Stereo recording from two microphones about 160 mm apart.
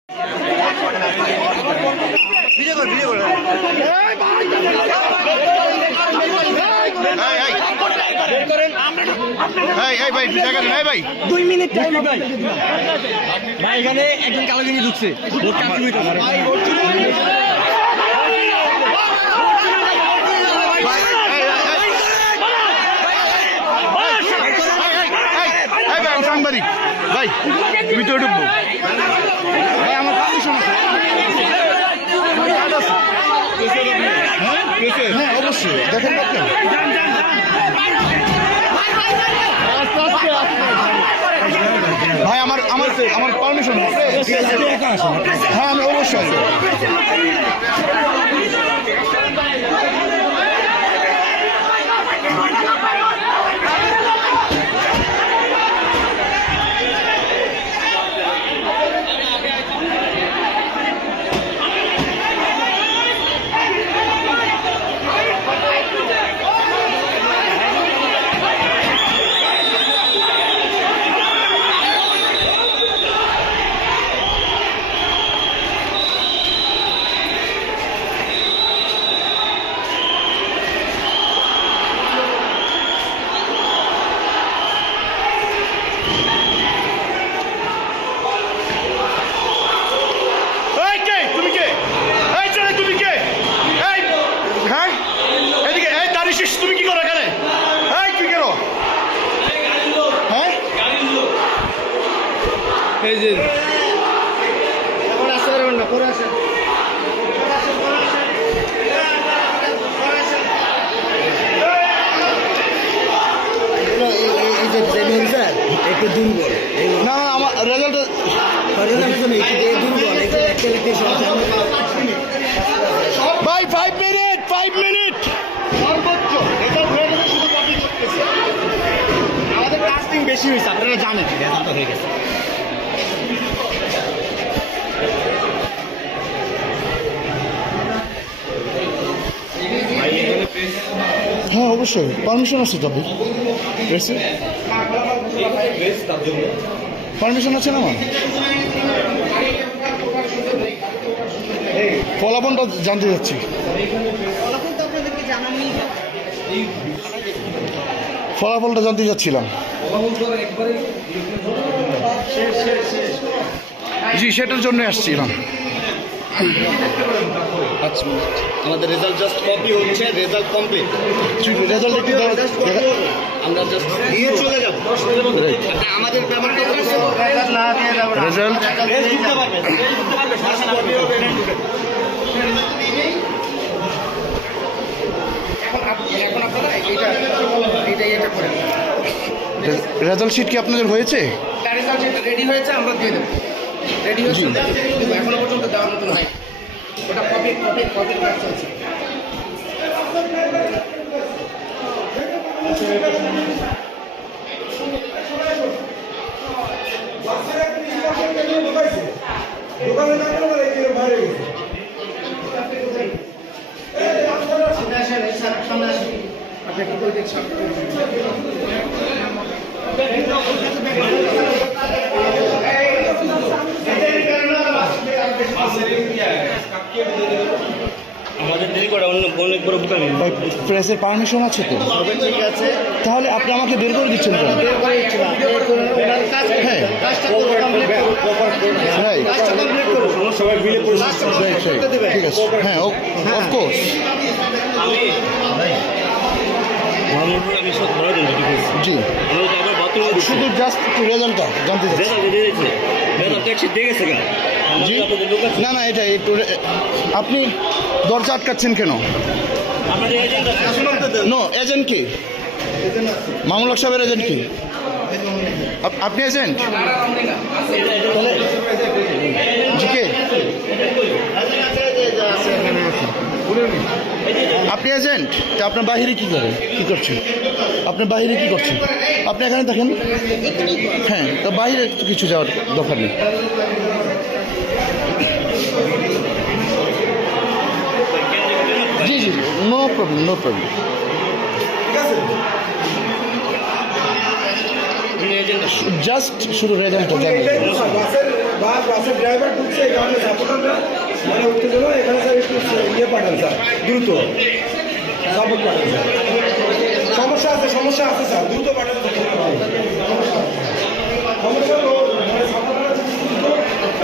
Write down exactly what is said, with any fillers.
দুই minute time ভাই ভাই এখানে একজন কালো গেঞ্জি ঢুকছে ভোট কাটতে হইতো ভাই ভোট চুরি সাংবাদিক ভাই ভিতরে ঢুকবো ভাই আমার পারমিশন আছে হ্যাঁ অবশ্যই দেখেন ভাই আমার আমার আমার পারমিশন আছে হ্যাঁ আমি অবশ্যই তুমি কি করো এখানে এই কি করো হ্যাঁ এই যে এখন আসতে পারবেন না পরে আসেন একটু দুর্বল না আমার রেজাল্ট দুর্বল ভাই ফাইভ মিনিট ফাইভ মিনিট সর্বোচ্চ এটা ধরে ধরে শুধু কপি করতেছে আমাদের কাস্টিং বেশি হয়েছে আপনারা জানেন রেজাল্ট হয়ে গেছে হ্যাঁ অবশ্যই পারমিশন আছে তবে পারমিশন আছে না আমার ফলাফলটা জানতে যাচ্ছি ফলাফলটা জানতে যাচ্ছিলাম জি সেটার জন্য আসছিলাম। আচ্ছা আমাদের রেজাল্ট জাস্ট কপি হচ্ছে, রেজাল্ট কমপ্লিট। রেজাল্ট একটু আমরা জাস্ট দিয়ে চলে যাব। আমাদের ব্যাপারটা হচ্ছে রেজাল্ট বুঝতে পারবেন, বুঝতে পারবেন ভাষা কপি হবে। এখন আপনারা এইটা এইটা এটা করেন। রেজাল্ট শিট কি আপনাদের হয়েছে? রেজাল্ট শিট রেডি হয়েছে, আমরা দিয়ে দেব। রেডি হয়েছে এখনো পর্যন্ত দেওয়ার মতন হয়। ওটা কপি কপি কপি কাজ চলছে। আপনি কি করে দেখছেন? আমাদের দেরি করে অন্য অনেক বড় বুকামি প্রেসের পারমিশন আছে তো? ঠিক আছে, তাহলে আপনি আমাকে বের করে দিচ্ছেন কেন? হ্যাঁ ঠিক আছে, হ্যাঁ অফকোর্স। জি শুধু জাস্ট রেজাল্টটা জানতে চাচ্ছি। জি না না এটা একটু আপনি দরজা আটকাচ্ছেন কেন? নো এজেন্ট কি? মামুল হক সাহেবের এজেন্ট কি? আপনি এজেন্ট? তাহলে জি কে আপনি এজেন্ট? আপনার বাহিরে কি করেন, কি করছেন? আপনার বাহিরে কি করছেন? আপনি এখানে দেখেন। হ্যাঁ তো বাহিরে কিছু যাওয়ার দরকার নেই। জি জি no problem no problem. Just শুধু রেজাল্টটা জানেন। বাসের ড্রাইভার ঢুকছে এই কারণে সাপোর্টাররা মানে উঠতে গেল এখানে স্যার একটু ইয়ে পাঠান স্যার, দ্রুত সাপোর্ট পাঠান স্যার। সমস্যা আছে সমস্যা আছে স্যার, দ্রুত পাঠান সমস্যা সমস্যা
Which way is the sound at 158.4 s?
45° left (ahead or behind).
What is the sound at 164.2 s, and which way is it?
A man's voice, 10° left (ahead or behind).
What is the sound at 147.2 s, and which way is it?
A man's voice, 65° left (ahead or behind).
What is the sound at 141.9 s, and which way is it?
A man's voice, 45° left (ahead or behind).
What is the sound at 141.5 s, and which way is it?
Music, 40° left (ahead or behind).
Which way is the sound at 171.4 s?
40° left (ahead or behind).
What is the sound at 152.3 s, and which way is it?
A man's voice, 50° left (ahead or behind).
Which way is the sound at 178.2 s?
Centre (ahead or behind).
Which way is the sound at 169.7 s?
90° left.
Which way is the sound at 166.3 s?
25° left (ahead or behind).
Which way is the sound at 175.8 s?
90° left.